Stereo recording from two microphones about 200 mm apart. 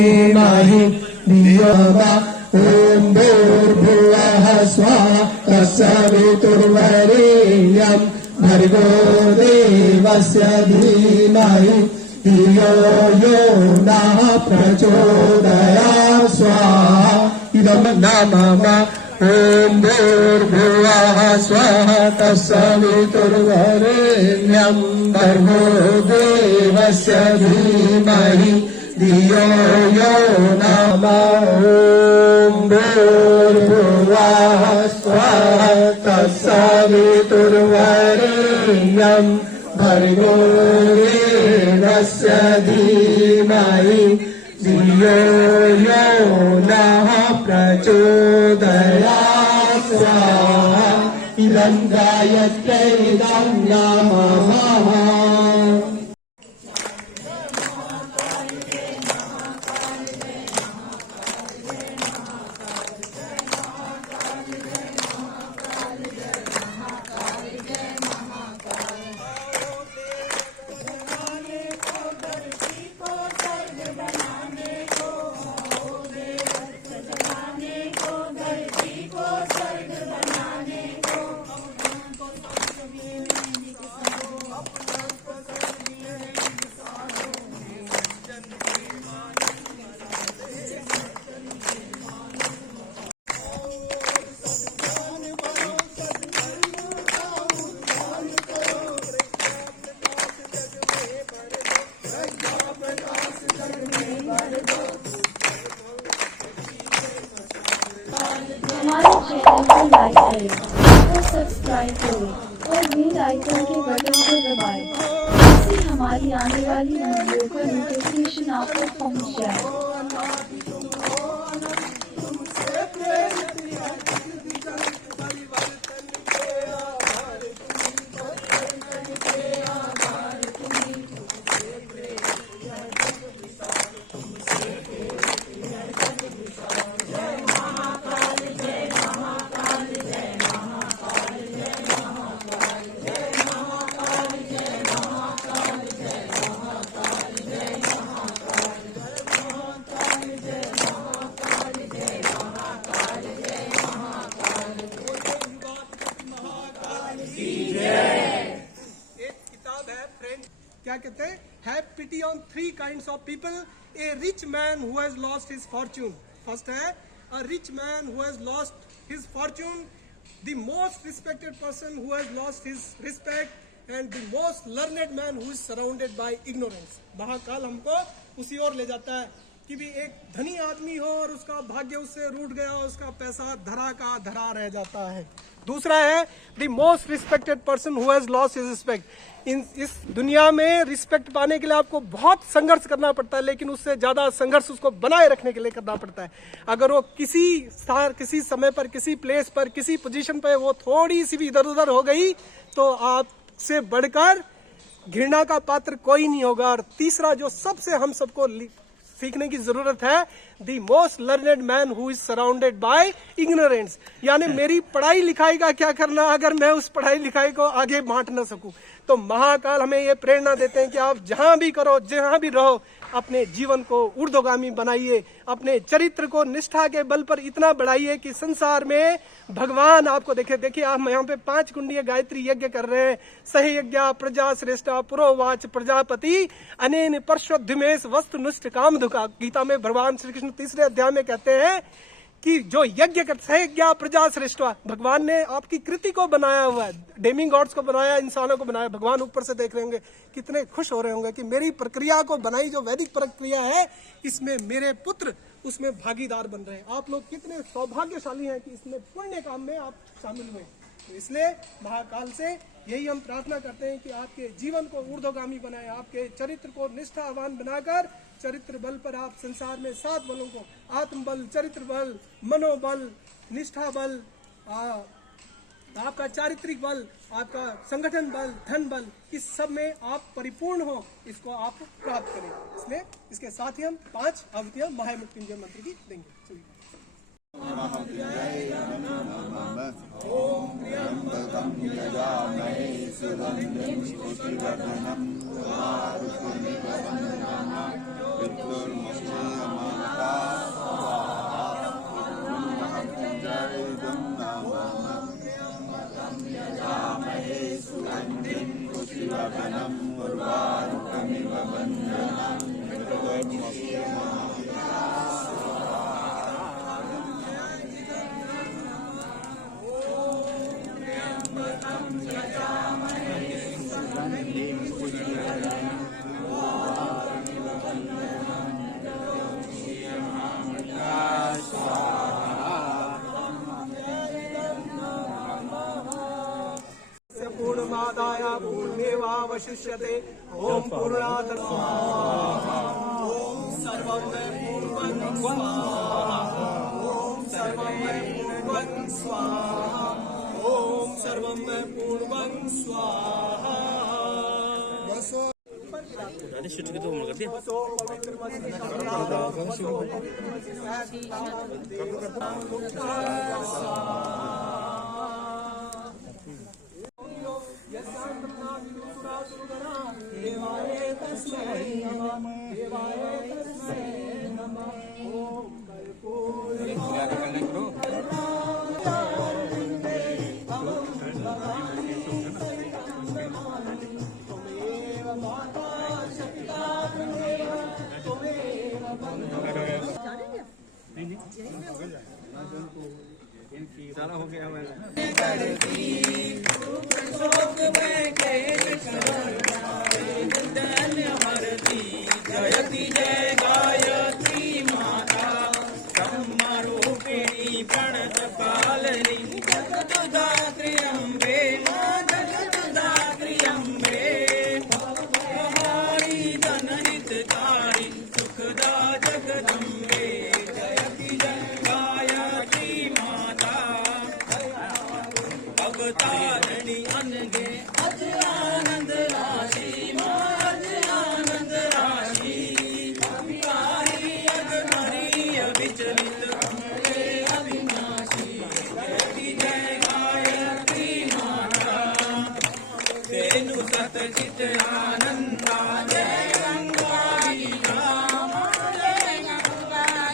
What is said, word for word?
नाही नियमा ओम भूर्भुवः स्वः तत्सवितुर्वरेण्यं भर्गो देवस्य धीमहि धियो यो नः प्रचोदयात् स्वाहा इदं नमः ओम भूर्भुवः स्वः तत्सवितुर्वरेण्यं भर्गो देवस्य धीमहि धियो यो नः ओम भूर्भुवः स्वः तत्सवितुर्वरेण्यं भर्गो देवस्य धीमहि धियो यो नः प्रचोदयात् स्वाहा इदं गायत्र्यै इदं नमः हमारे चैनल को लाइक करें और सब्सक्राइब करें और बेल आइकन के बटन को दबाएं जिससे हमारी आने वाली वीडियो का नोटिफिकेशन आप तक पहुंच जाए। क्या कहते हैं? Have pity on three kinds of people. A rich man who has lost his fortune. First है a rich man who has lost his fortune. The most respected person who has lost his respect, and the most learned man who is surrounded by ignorance. Mahakal हमको उसी ओर ले जाता है कि भी एक धनी आदमी हो और उसका भाग्य उससे रूठ गया, उसका पैसा धरा का धरा रह जाता है। दूसरा है the most respected person who has lost his respect. इन इस दुनिया में रिस्पेक्ट पाने के लिए आपको बहुत संघर्ष करना पड़ता है, लेकिन उससे ज्यादा संघर्ष उसको बनाए रखने के लिए करना पड़ता है। अगर वो किसी किसी समय पर, किसी प्लेस पर, किसी पोजीशन पर वो थोड़ी सी भी इधर उधर हो गई तो आपसे बढ़कर घृणा का पात्र कोई नहीं होगा। और तीसरा जो सबसे हम सबको सीखने की जरूरत है, the most learned man who is surrounded by ignorance. यानी मेरी पढ़ाई लिखाई का क्या करना अगर मैं उस पढ़ाई लिखाई को आगे बांट न सकूं। तो महाकाल हमें ये प्रेरणा देते हैं कि आप जहां भी करो, जहां भी रहो, अपने जीवन को ऊर्ध्वगामी बनाइए, अपने चरित्र को निष्ठा के बल पर इतना बढ़ाइए कि संसार में भगवान आपको देखे। देखिए हम यहाँ पे पांच कुंडीय गायत्री यज्ञ कर रहे हैं। सही यज्ञ प्रजा श्रेष्ठा पुरोवाच प्रजापति अनेन परशोद्धिमेश वस्तु निष्ठ काम धुका। गीता में भगवान श्री कृष्ण तीसरे अध्याय में कहते हैं कि जो यज्ञ करते हैं ज्ञा प्रजा श्रेष्ठवा, भगवान ने आपकी कृति को बनाया हुआ है, डेमिंग गॉड्स को बनाया, इंसानों को बनाया। भगवान ऊपर से देख रहे होंगे, कितने खुश हो रहे होंगे कि मेरी प्रक्रिया को बनाई जो वैदिक प्रक्रिया है, इसमें मेरे पुत्र उसमें भागीदार बन रहे हैं। आप लोग कितने सौभाग्यशाली हैं कि इसमें पुण्य काम में आप शामिल हुए। तो इसलिए महाकाल से यही हम प्रार्थना करते हैं कि आपके जीवन को ऊर्ध्वगामी बनाए, आपके चरित्र को निष्ठावान बनाकर चरित्र बल पर आप संसार में सात बलों को, आत्म बल, चरित्र बल, मनोबल, निष्ठा बल, आ, आपका चारित्रिक बल, आपका संगठन बल, धन बल, इस सब में आप परिपूर्ण हो, इसको आप प्राप्त करें। इसलिए इसके साथ ही हम पांच आहुतियां महामृत्युंजय मंत्र की देंगे। चलिए। ओम त्र्यंबकं यजामहे सुगंधिं पुष्टिवर्धनम् उर्वारुकमिव पितृर्मुखेयमाता स्वाहा। त्र्यंबकं यजामहे सुगंधिं पुष्टिवर्धनम् उर्वारुकमिव बन्धनम् पितृर्मुखेयमाता स्वाहा। पूर्णमादाय पूर्णमेवावशिष्यते। ओम पूर्णात् स्वाहा। ओम सर्वं पूर्णं स्वाहा। ओम सर्वं पूर्णं स्वाहा। ओम सर्वं पूर्णं स्वाहा। देवाय तस्मै नमः। देवाय तस्मै नमः। ओम कर्पूर माता शक्ता तुमेव सारा हो गया जयति जय गायत्री माता सम्मारूपिणी प्रणत पालनी जगदुदात्री अम्बे मां जगदुदात्री अम्बे भवहारी जनहितकारी सुखदा जगदम्बे जयति जय गायत्री माता अवतारणी अनगे अज आनंद राशि चित आनंदा जय गंगा जय गंगा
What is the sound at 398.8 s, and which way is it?
Crowd, 45° right (ahead or behind).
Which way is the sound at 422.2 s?
45° right (ahead or behind).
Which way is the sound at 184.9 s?
20° right (ahead or behind).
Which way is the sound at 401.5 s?
45° right (ahead or behind).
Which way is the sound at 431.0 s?
45° right (ahead or behind).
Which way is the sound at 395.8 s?
45° right (ahead or behind).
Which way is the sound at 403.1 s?
45° right (ahead or behind).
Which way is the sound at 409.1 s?
50° right (ahead or behind).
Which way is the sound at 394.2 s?
75° right (ahead or behind).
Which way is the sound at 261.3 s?
40° left (ahead or behind).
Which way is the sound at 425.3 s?
40° right (ahead or behind).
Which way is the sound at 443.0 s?
40° right (ahead or behind).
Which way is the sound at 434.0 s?
40° right (ahead or behind).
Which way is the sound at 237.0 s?
10° right (ahead or behind).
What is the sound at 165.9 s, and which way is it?
A man's voice, 60° right (ahead or behind).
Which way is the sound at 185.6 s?
Centre (ahead or behind).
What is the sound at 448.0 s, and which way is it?
Music, 40° right (ahead or behind).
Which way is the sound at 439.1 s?
40° right (ahead or behind).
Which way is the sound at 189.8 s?
Centre (ahead or behind).